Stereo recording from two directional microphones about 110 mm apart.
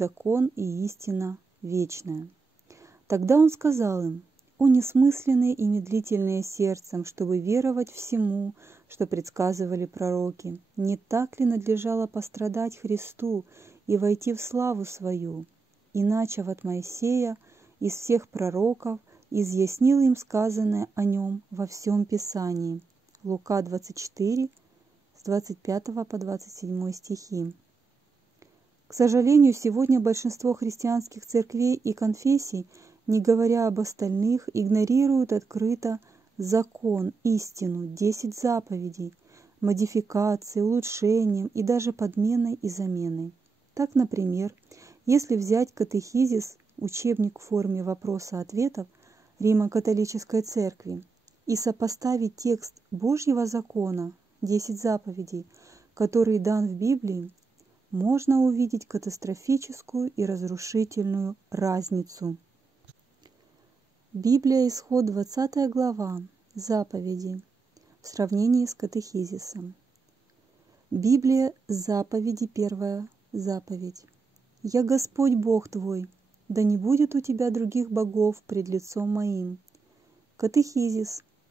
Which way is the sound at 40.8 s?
25° right (ahead or behind).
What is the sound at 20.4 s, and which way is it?
Speech, 25° right (ahead or behind).